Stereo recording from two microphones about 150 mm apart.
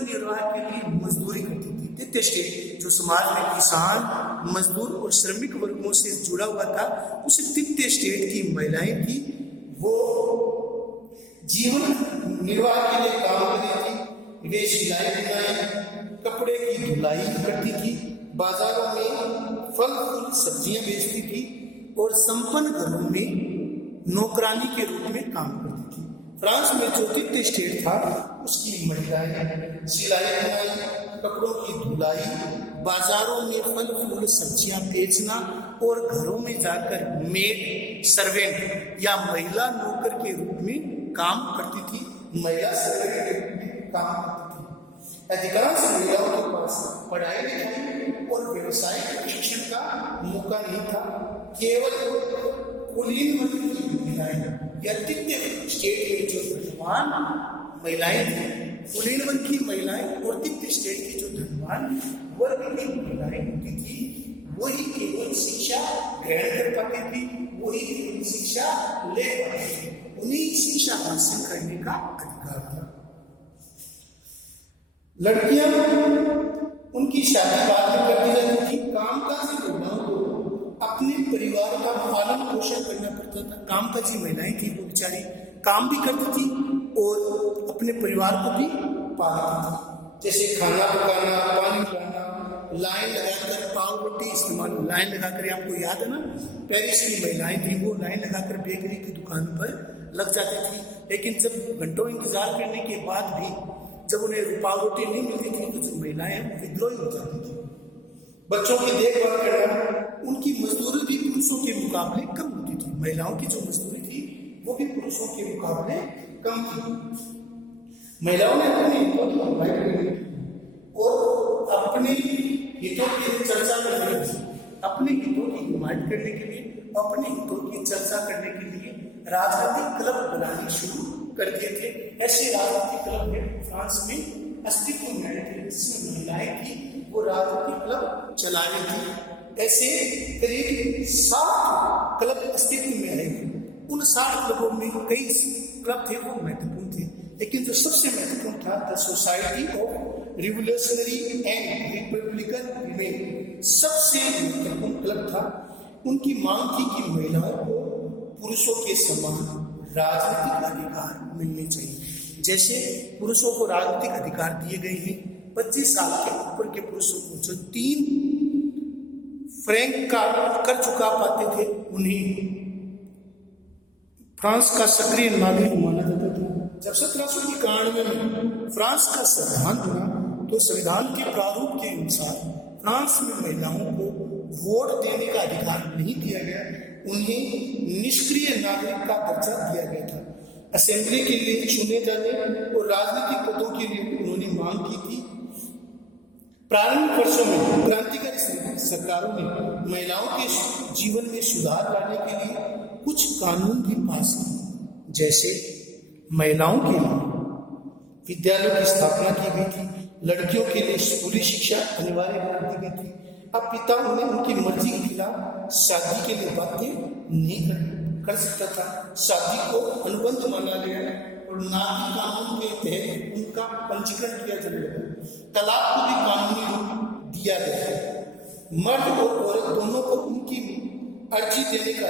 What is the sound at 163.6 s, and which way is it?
A man's voice, 10° right (ahead or behind).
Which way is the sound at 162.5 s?
25° right (ahead or behind).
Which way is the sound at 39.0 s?
10° right (ahead or behind).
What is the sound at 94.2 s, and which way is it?
A man's voice, 20° right (ahead or behind).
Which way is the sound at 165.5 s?
15° right (ahead or behind).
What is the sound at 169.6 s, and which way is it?
Speech, centre (ahead or behind).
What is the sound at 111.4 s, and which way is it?
Speech, 20° right (ahead or behind).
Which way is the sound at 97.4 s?
10° right (ahead or behind).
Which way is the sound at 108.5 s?
45° right (ahead or behind).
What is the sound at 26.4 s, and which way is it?
A man's voice, 45° right (ahead or behind).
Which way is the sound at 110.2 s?
45° right (ahead or behind).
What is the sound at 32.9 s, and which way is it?
A man's voice, 35° right (ahead or behind).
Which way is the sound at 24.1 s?
15° right (ahead or behind).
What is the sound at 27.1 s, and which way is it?
A man's voice, 25° right (ahead or behind).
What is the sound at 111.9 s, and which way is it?
Speech, 5° right (ahead or behind).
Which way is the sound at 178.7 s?
20° right (ahead or behind).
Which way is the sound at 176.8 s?
50° right (ahead or behind).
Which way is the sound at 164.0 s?
Centre (ahead or behind).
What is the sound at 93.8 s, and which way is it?
Music, 30° right (ahead or behind).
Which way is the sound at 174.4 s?
10° right (ahead or behind).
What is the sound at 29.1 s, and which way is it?
A man's voice, 55° right (ahead or behind).